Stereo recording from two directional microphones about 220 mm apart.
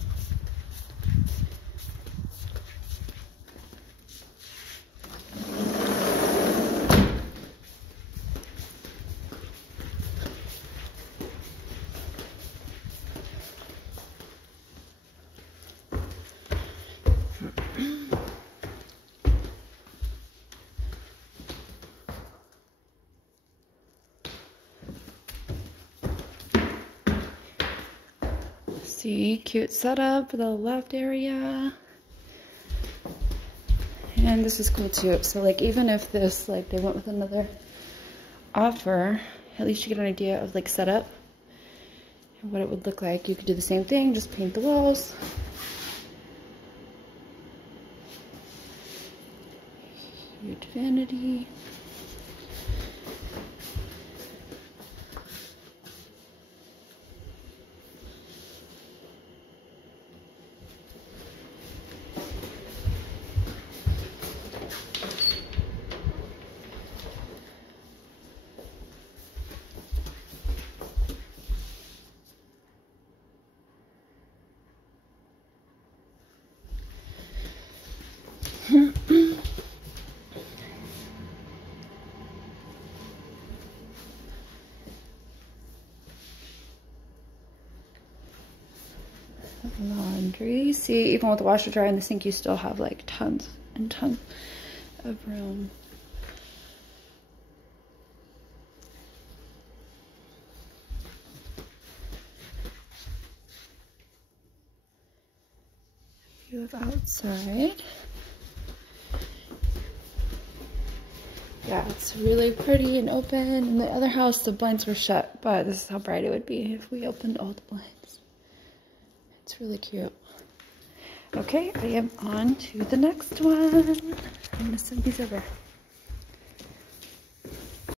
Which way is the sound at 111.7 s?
15° right (ahead or behind).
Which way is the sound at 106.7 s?
15° right (ahead or behind).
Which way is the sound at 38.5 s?
Centre (ahead or behind).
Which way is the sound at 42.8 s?
10° right (ahead or behind).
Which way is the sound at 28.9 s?
5° right (ahead or behind).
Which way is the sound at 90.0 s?
10° right (ahead or behind).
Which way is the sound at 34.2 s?
15° right (ahead or behind).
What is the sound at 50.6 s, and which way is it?
Speech, 10° right (ahead or behind).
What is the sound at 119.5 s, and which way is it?
A woman's voice, 20° right (ahead or behind).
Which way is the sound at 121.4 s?
5° right (ahead or behind).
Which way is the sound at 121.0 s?
10° right (ahead or behind).